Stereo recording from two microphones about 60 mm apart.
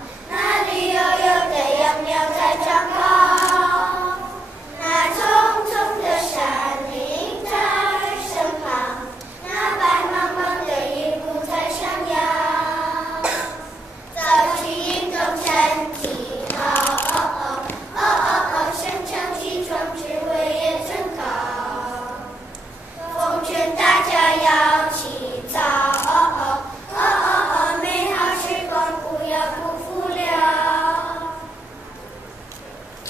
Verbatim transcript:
那里悠悠的杨苗在长高，那葱葱的山林在身旁，那白茫茫的云雾在上扬。早起运动站起好，哦哦哦哦哦，身强体壮，智慧也增高。奉劝大家要起早，哦哦哦哦哦，美好时光不要辜负了。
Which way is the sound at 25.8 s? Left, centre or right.
Left.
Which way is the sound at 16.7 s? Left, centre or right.
Left.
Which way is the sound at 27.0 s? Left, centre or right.
Left.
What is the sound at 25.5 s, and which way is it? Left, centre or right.
Child singing, left.